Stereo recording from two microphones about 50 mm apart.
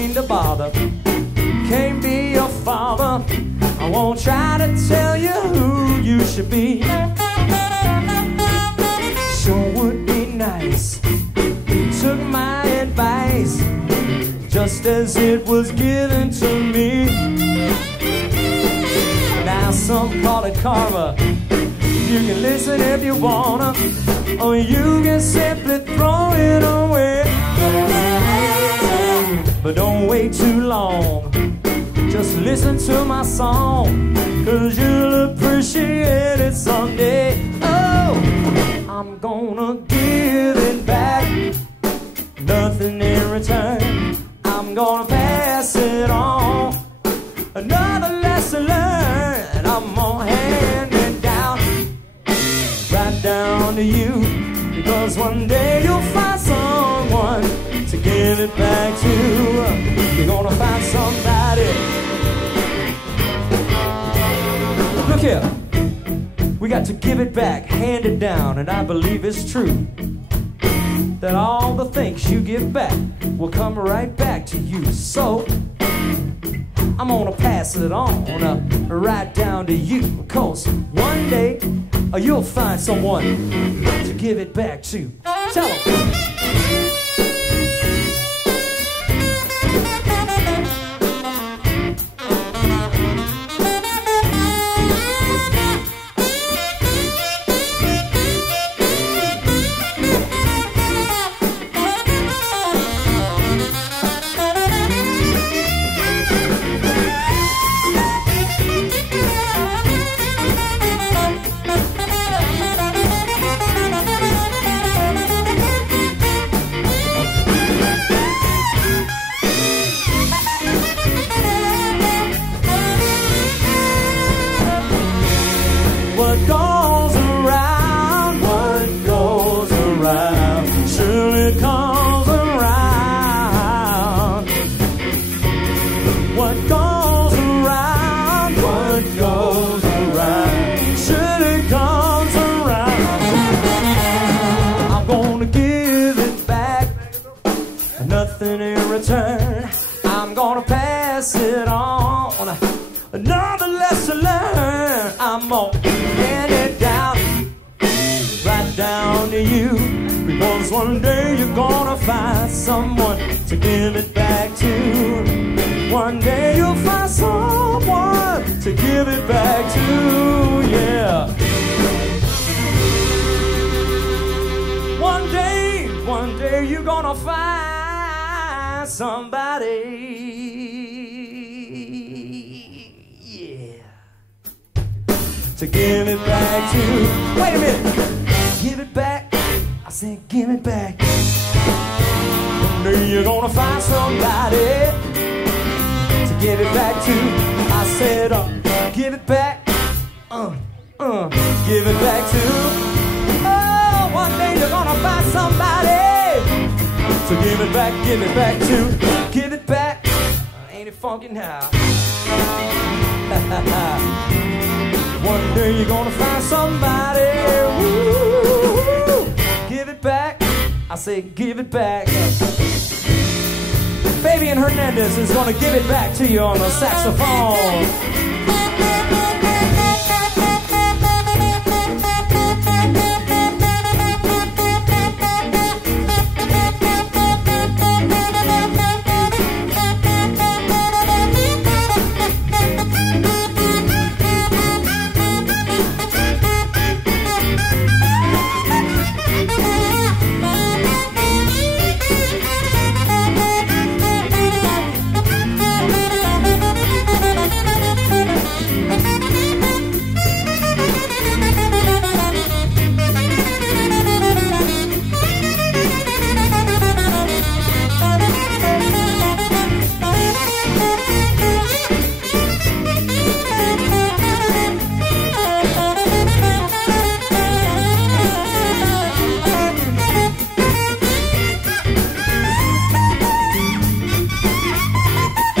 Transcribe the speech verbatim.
to bother. Can't be your father. I won't try to tell you who you should be. Sure would be nice if you took my advice just as it was given to me. Now some call it karma. You can listen if you wanna, or you can simply throw it away. But don't wait too long, just listen to my song, 'cause you'll appreciate it someday. Oh, I'm gonna give it back, nothing in return. I'm gonna pass it on, another lesson learned. I'm gonna hand it down, right down to you, because one day you'll find someone to give it back to. You're gonna find somebody. Look here, we got to give it back, hand it down, and I believe it's true that all the things you give back will come right back to you. So I'm gonna pass it on uh, right down to you, 'cause one day uh, you'll find someone to give it back to. Tell them. What goes around, what goes around, surely comes around. What goes around, what goes around, surely comes around. I'm gonna give it back, nothing in return. I'm gonna pass it on, another lesson learned. I'm gonna hand it down, right down to you, because one day you're gonna find someone to give it back to. One day you'll find someone to give it back to, yeah. One day, one day you're gonna find somebody, to give it back to. Wait a minute. Give it back. I said give it back. One day you're gonna find somebody to give it back to. I said uh, give it back. Uh, uh, give it back to. Oh, one day you're gonna find somebody to give it back, give it back to. Give it back. Ain't it funky now? One day you're gonna find somebody. Woo, give it back. I say give it back. Fabian Hernandez is gonna give it back to you on the saxophone.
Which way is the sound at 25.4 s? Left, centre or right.
Left.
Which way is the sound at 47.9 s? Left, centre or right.
Centre.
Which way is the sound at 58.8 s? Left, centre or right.
Centre.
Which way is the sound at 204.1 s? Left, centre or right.
Centre.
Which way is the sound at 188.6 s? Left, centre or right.
Centre.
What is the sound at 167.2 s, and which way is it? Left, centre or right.
Music, centre.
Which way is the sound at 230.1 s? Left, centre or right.
Centre.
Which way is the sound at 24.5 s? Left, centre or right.
Centre.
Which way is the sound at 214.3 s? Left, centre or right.
Centre.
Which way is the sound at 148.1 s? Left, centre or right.
Centre.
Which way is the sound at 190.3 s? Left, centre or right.
Centre.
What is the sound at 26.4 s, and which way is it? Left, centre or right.
Music, centre.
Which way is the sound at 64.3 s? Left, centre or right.
Centre.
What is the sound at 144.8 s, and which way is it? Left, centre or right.
Music, left.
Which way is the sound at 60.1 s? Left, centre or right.
Left.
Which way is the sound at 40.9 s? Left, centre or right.
Centre.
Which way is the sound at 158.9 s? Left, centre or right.
Centre.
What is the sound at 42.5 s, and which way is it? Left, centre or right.
Music, centre.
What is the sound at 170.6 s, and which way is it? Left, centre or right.
Music, left.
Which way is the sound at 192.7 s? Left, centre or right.
Centre.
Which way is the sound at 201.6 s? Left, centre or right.
Left.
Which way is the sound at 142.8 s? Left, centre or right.
Left.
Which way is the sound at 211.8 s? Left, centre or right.
Centre.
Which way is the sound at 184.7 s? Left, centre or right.
Centre.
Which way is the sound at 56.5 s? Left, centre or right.
Left.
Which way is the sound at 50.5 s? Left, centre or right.
Left.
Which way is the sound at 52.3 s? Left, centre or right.
Left.